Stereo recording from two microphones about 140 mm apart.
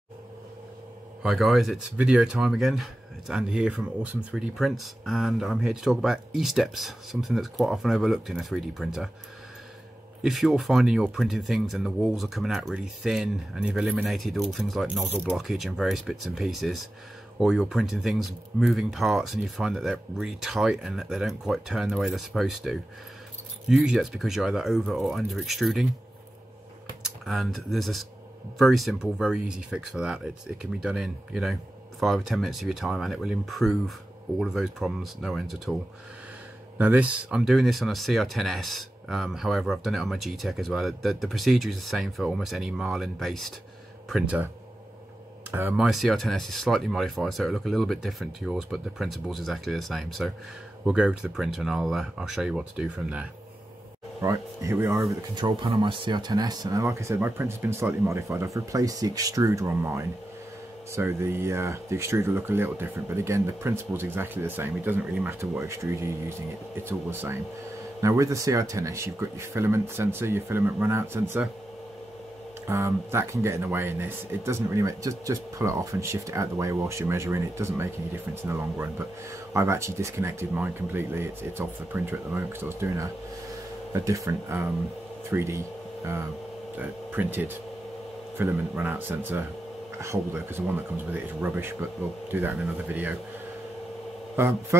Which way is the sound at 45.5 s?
10° right (ahead or behind).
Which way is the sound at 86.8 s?
15° right (ahead or behind).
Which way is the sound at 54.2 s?
20° right (ahead or behind).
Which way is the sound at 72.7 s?
20° right (ahead or behind).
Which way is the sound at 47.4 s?
Centre (ahead or behind).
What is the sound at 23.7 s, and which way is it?
Speech, 5° right (ahead or behind).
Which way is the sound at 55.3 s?
35° right (ahead or behind).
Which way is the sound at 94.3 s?
20° right (ahead or behind).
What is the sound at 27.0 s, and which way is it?
Speech, centre (ahead or behind).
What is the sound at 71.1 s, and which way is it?
Speech, 15° right (ahead or behind).